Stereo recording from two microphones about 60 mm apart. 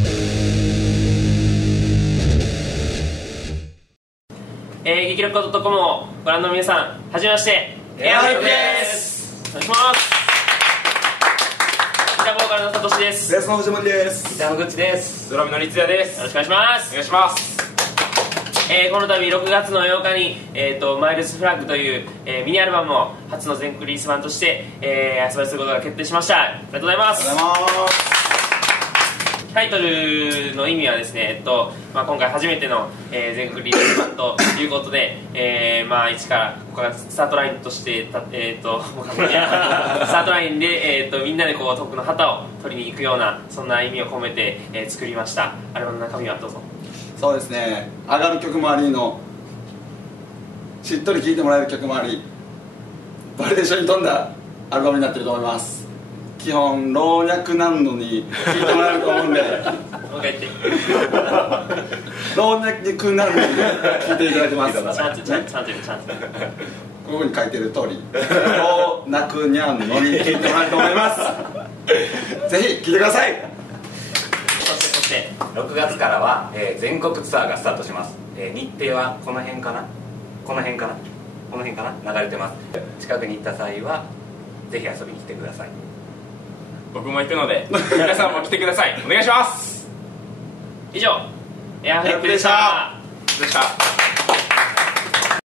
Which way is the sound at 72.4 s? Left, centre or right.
Centre.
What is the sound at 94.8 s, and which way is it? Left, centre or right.
Clapping, left.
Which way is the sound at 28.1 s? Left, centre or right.
Right.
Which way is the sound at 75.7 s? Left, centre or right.
Right.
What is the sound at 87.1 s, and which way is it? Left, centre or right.
A man's voice, left.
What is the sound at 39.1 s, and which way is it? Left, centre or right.
Speech, right.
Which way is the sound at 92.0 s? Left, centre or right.
Centre.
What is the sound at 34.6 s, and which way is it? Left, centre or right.
Speech, right.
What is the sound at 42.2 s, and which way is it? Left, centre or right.
Speech, right.